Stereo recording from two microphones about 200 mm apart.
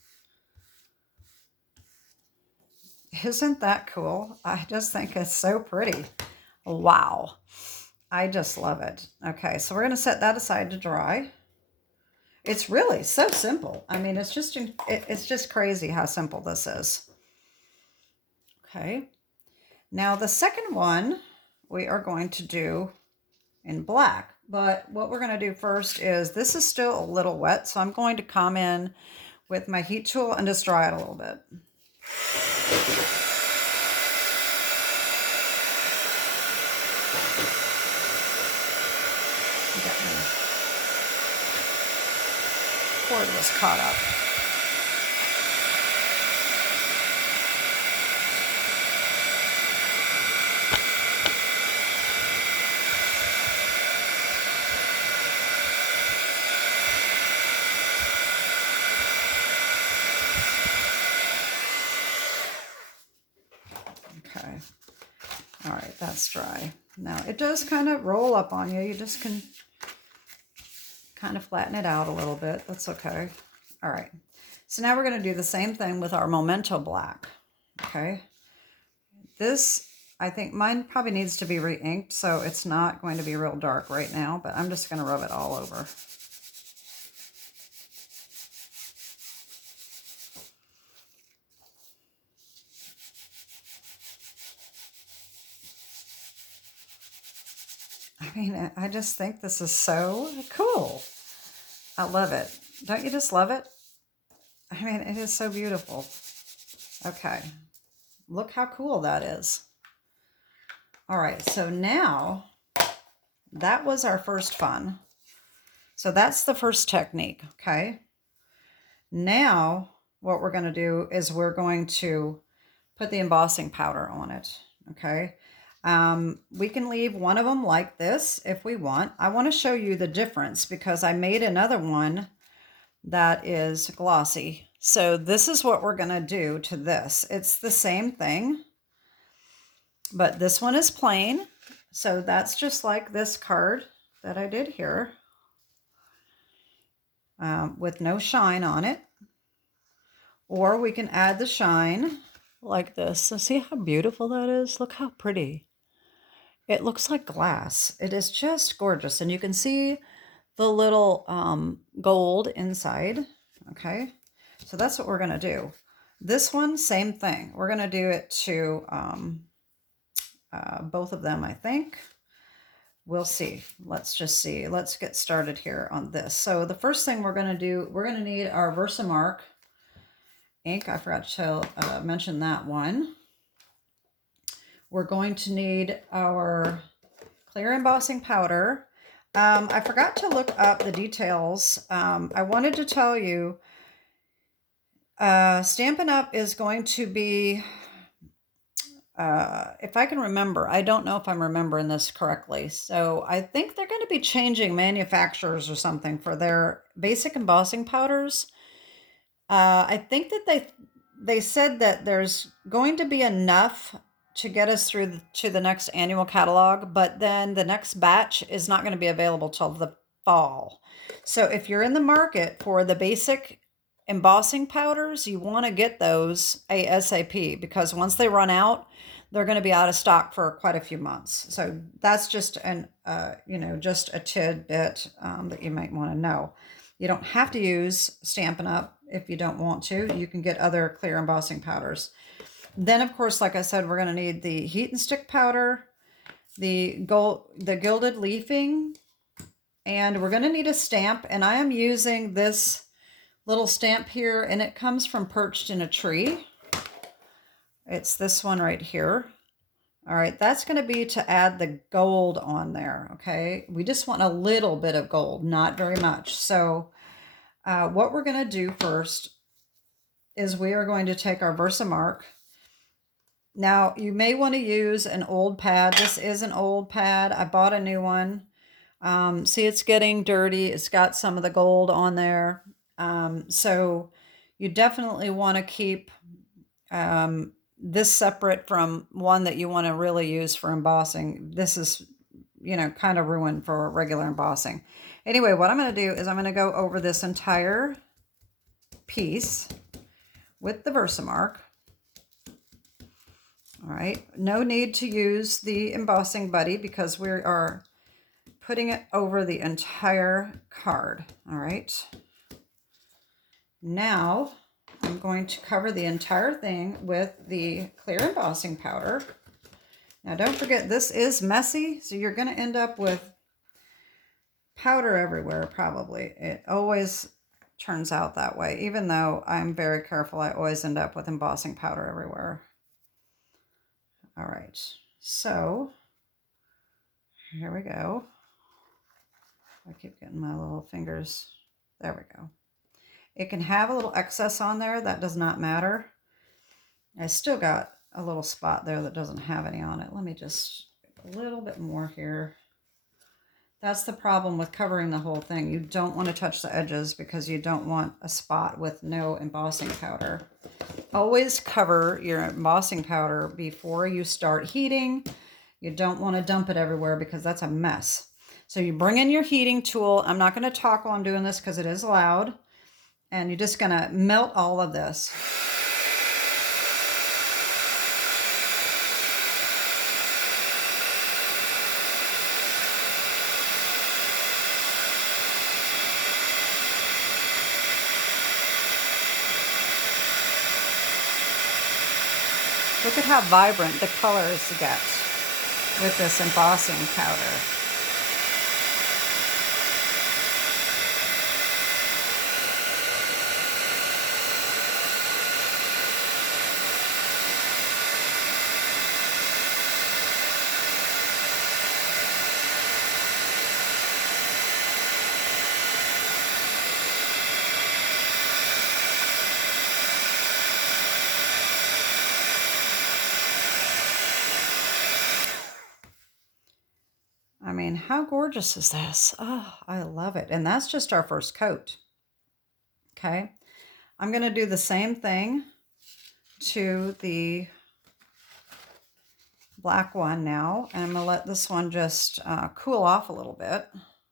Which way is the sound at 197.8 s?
15° right (ahead or behind).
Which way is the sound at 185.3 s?
25° right (ahead or behind).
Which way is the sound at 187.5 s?
20° right (ahead or behind).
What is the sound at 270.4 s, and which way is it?
Speech, 20° right (ahead or behind).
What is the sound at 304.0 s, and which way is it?
Speech, 10° right (ahead or behind).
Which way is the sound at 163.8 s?
15° right (ahead or behind).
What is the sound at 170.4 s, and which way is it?
Speech, 15° right (ahead or behind).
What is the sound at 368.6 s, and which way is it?
Speech, 15° right (ahead or behind).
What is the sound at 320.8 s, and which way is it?
Speech, 15° right (ahead or behind).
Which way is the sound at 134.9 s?
15° right (ahead or behind).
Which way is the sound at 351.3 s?
30° right (ahead or behind).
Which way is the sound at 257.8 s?
20° right (ahead or behind).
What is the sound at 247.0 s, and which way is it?
Speech, 20° right (ahead or behind).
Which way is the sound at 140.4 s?
15° right (ahead or behind).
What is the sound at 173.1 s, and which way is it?
Speech, 20° right (ahead or behind).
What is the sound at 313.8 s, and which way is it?
Speech, 20° right (ahead or behind).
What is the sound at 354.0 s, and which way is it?
Speech, 25° right (ahead or behind).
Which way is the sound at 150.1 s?
15° right (ahead or behind).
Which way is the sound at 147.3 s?
15° right (ahead or behind).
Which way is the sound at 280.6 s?
25° right (ahead or behind).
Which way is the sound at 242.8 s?
20° right (ahead or behind).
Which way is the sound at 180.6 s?
20° right (ahead or behind).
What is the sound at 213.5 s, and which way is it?
Speech, 20° right (ahead or behind).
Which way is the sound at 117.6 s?
15° right (ahead or behind).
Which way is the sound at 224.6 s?
20° right (ahead or behind).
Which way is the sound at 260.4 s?
20° right (ahead or behind).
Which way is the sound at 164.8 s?
15° right (ahead or behind).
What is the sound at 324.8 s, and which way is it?
Speech, 20° right (ahead or behind).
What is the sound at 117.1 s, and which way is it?
Speech, centre (ahead or behind).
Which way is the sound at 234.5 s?
25° right (ahead or behind).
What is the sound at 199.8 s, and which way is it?
Speech, 15° right (ahead or behind).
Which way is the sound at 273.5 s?
15° right (ahead or behind).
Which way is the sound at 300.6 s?
15° right (ahead or behind).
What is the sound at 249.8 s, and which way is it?
Speech, 25° right (ahead or behind).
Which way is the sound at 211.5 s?
20° right (ahead or behind).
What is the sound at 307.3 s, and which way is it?
Speech, 10° right (ahead or behind).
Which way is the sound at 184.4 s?
25° right (ahead or behind).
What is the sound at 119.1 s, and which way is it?
Speech, 20° right (ahead or behind).